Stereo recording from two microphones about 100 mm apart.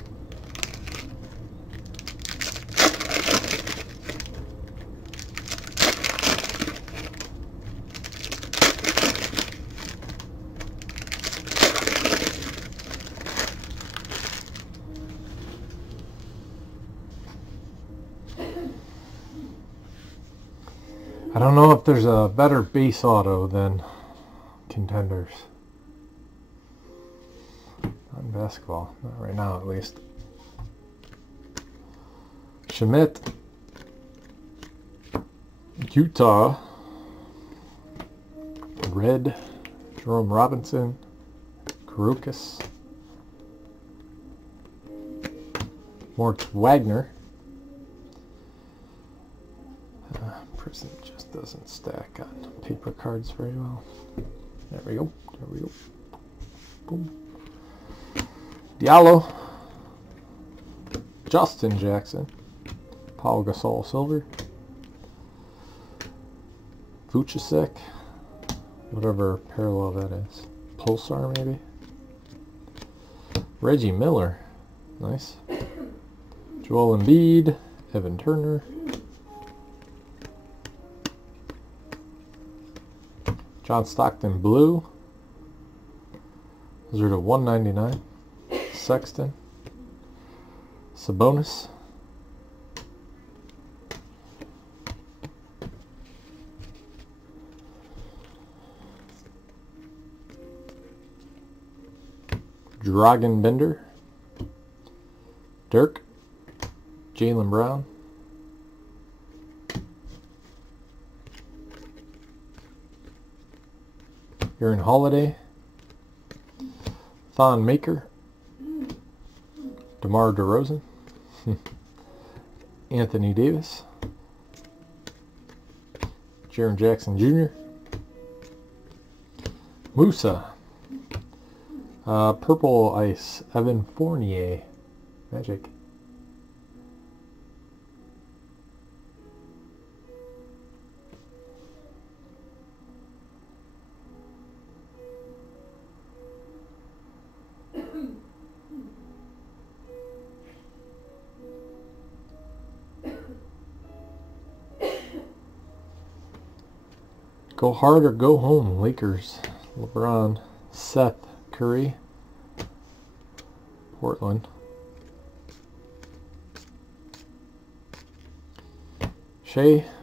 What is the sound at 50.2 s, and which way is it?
Music, centre (ahead or behind).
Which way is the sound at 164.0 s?
Centre (ahead or behind).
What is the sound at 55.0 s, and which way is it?
Speech, 5° left (ahead or behind).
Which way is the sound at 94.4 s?
20° left (ahead or behind).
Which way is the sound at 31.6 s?
Centre (ahead or behind).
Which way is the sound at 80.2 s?
10° left (ahead or behind).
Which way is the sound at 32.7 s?
Centre (ahead or behind).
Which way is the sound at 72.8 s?
10° left (ahead or behind).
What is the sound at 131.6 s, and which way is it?
Speech, centre (ahead or behind).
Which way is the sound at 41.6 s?
Centre (ahead or behind).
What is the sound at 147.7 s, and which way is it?
Throat clearing, centre (ahead or behind).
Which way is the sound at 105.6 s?
Centre (ahead or behind).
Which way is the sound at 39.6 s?
20° left (ahead or behind).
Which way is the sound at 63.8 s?
Centre (ahead or behind).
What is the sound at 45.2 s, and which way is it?
Music, 15° left (ahead or behind).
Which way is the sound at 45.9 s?
Centre (ahead or behind).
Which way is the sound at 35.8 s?
Centre (ahead or behind).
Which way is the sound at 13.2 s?
25° left (ahead or behind).